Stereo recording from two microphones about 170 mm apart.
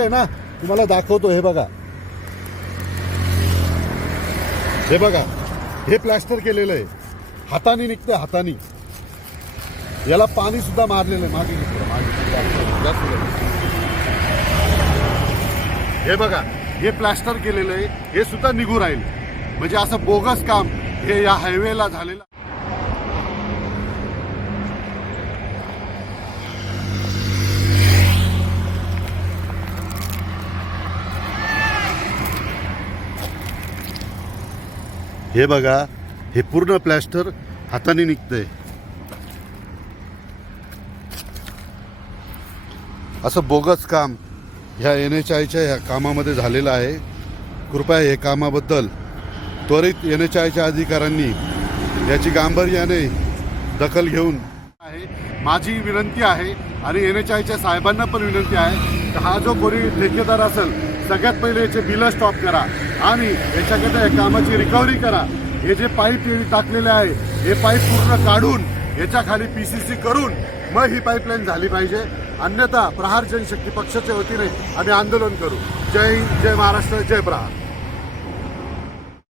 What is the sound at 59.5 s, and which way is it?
Speech, 15° left (ahead or behind).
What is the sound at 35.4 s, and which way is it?
Speech, centre (ahead or behind).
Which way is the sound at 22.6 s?
40° left (ahead or behind).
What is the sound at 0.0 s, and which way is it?
Speech, 45° left (ahead or behind).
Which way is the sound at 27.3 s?
50° right (ahead or behind).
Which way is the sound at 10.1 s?
40° left (ahead or behind).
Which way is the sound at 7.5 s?
40° left (ahead or behind).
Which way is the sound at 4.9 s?
50° left (ahead or behind).